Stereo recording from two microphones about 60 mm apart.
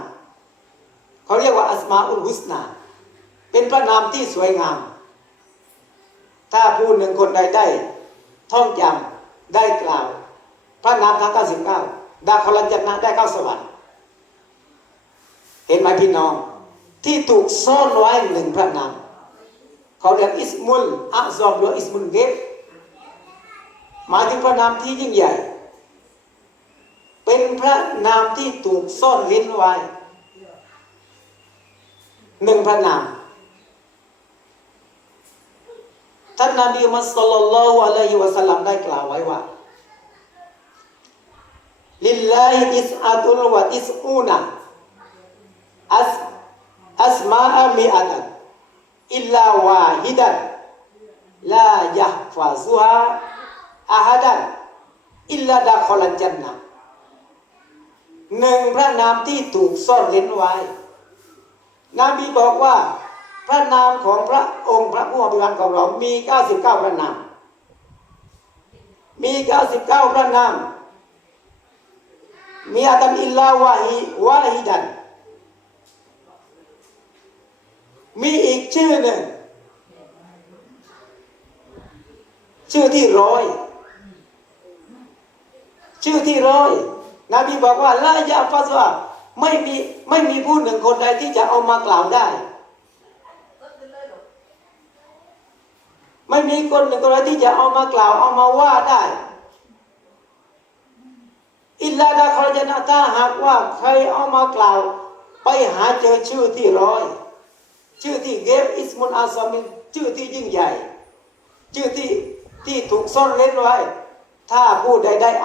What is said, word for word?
เขาเรียกว่าอัสมาอุลฮุสนาเป็นพระนามที่สวยงามถ้าผู้หนึ่งคนใดได้ท่องจำได้กล่าวพระนามทั้งเก้าสิบเก้าดาคอลันจันนะได้เข้าสวรรค์เห็นไหมพี่น้องที่ถูกซ่อนไว้หนึ่งพระนามเขาเรียกอิสมุลอัซอมหรืออิสมุลเกฟหมายถึงพระนามที่ยิ่งใหญ่เป็นพระนามที่ถูกซ่อนเร้นไว้หนึ่งพระนามท่านนบีมุฮัมมัดศ็อลลัลลอฮุอะลัยฮิวะซัลลัมได้กล่าวไว้ว่าลิลลาฮิติสอะตุลวะติสอูนะอัสอัสมาอะมิอะตันอิลลาวาฮิดันลายะฮฟาซุฮาอะฮัดันอิลลาดะคอลันจันนะหนึ่งพระนามที่ถูกซ่อนเร้นไว้นบีบอกว่าพระนามของพระองค์พระผู้อภิบาลของเรามีเก้าสิบเก้าพระนามมีเก้าสิบเก้าพระนามมีอัตันอิลลาวาฮิวาฮิดันมีอีกชื่อหนึ่งชื่อที่ร้อยชื่อที่ร้อยนบีบอกว่าลายะฟาซุฮาไม่มีไม่มีผู้หนึ่งคนใดที่จะเอามากล่าวได้ไม่มีคนหนึ่งคนใดที่จะเอามากล่าวเอามาว่าได้อิลลาดะคอลันจันนะถ้าหากว่าใครเอามากล่าวไปหาเจอชื่อที่ร้อยชื่อที่เกฟอิสมุลอาซอมชื่อที่ยิ่งใหญ่ชื่อที่ที่ถูกซ่อนเร้นไว้ถ้าผู้ใดได้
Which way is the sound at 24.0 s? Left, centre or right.
Left.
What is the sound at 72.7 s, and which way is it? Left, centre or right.
A woman's voice, left.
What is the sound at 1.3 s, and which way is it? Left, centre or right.
A man's voice, left.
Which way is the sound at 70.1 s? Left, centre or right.
Left.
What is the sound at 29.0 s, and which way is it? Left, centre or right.
A woman's voice, left.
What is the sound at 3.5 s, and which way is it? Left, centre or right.
A man's voice, left.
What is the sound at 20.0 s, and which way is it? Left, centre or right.
A woman's voice, left.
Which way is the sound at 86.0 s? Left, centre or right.
Left.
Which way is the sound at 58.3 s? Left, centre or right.
Left.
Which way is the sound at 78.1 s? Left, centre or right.
Left.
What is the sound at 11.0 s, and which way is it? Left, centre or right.
A woman's voice, left.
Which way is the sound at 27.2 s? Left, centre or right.
Left.